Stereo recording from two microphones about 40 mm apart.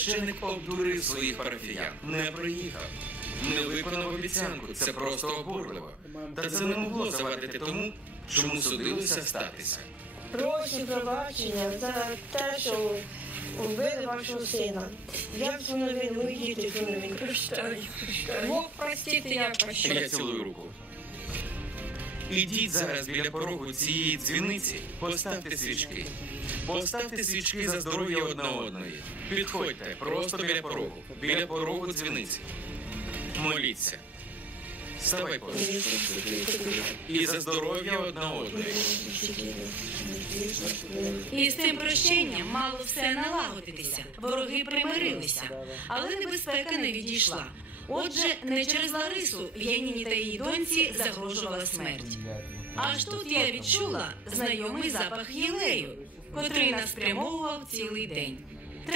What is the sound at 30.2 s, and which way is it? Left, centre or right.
Speech, right.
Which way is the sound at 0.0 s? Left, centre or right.
Right.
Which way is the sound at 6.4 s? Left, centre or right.
Right.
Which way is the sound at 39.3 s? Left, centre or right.
Right.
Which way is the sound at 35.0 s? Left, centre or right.
Right.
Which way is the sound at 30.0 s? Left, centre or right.
Right.